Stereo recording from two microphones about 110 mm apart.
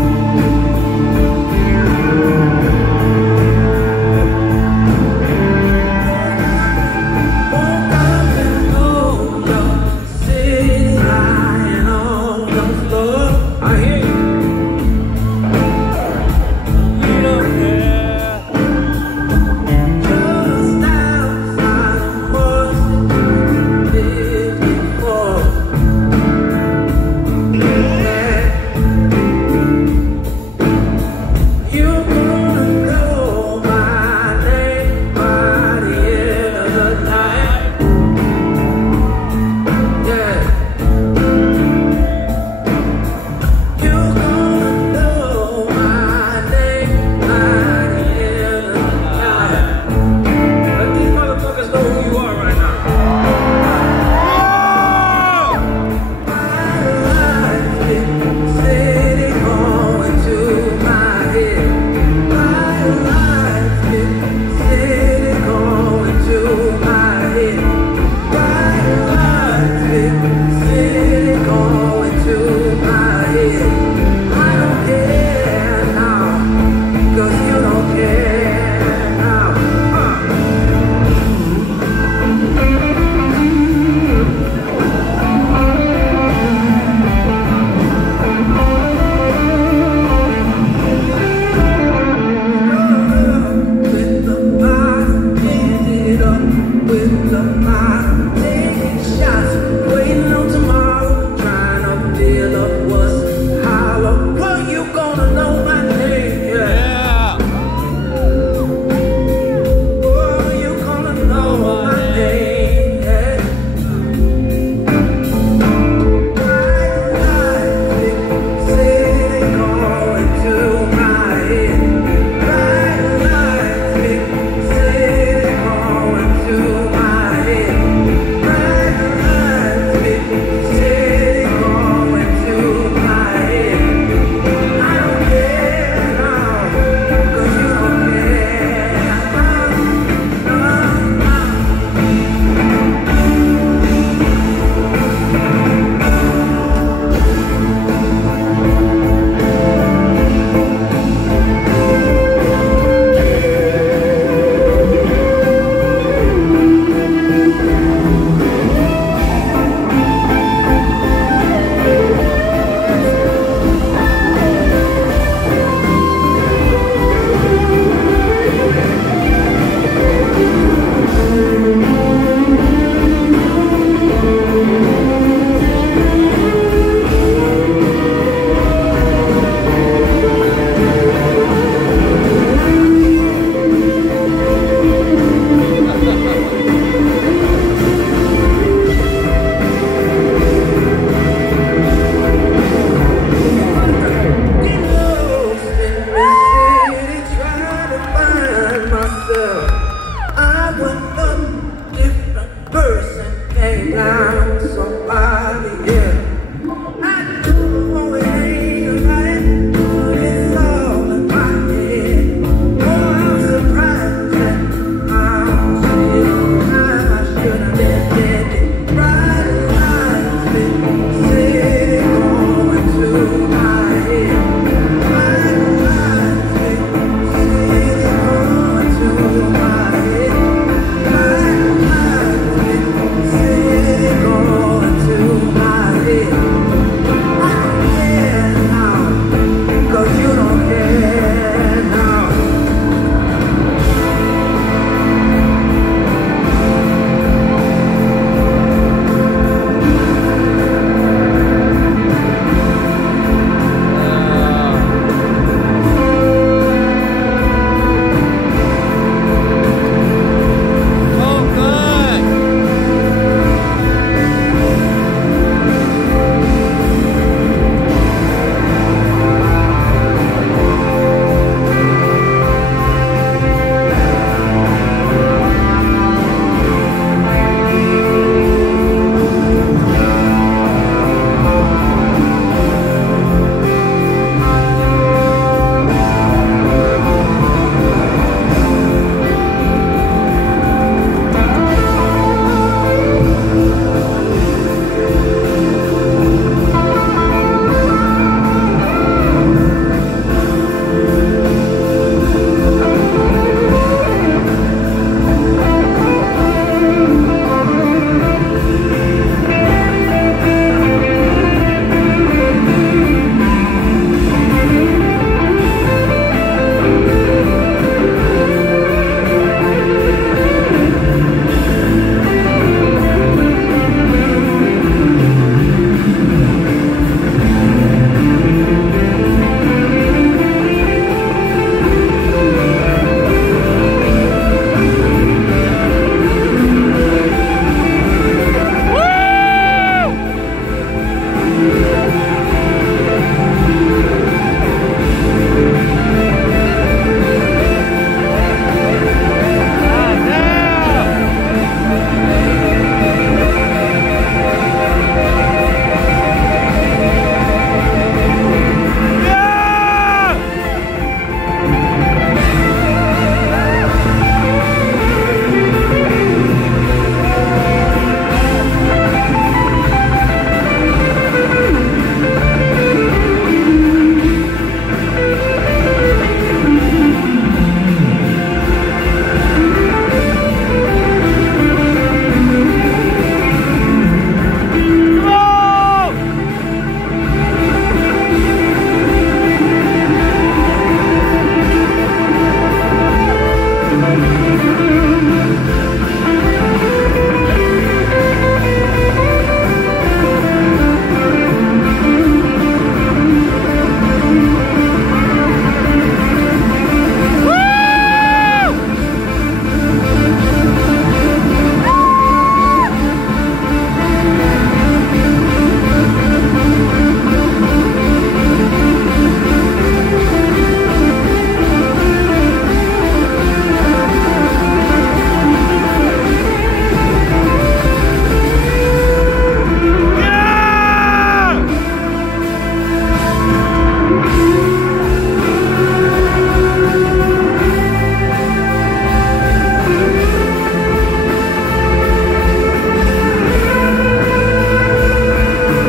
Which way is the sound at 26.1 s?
30° right (ahead or behind).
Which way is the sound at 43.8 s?
35° right (ahead or behind).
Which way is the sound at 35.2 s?
30° right (ahead or behind).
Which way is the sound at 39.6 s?
30° right (ahead or behind).